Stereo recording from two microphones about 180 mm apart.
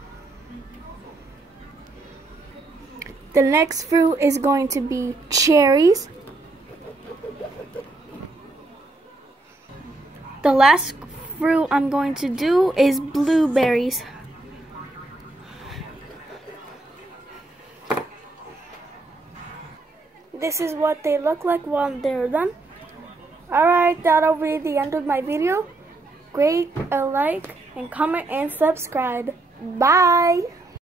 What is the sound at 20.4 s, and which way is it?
A woman's voice, 15° right (ahead or behind).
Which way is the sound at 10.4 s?
5° right (ahead or behind).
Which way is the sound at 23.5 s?
10° right (ahead or behind).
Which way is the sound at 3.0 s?
15° right (ahead or behind).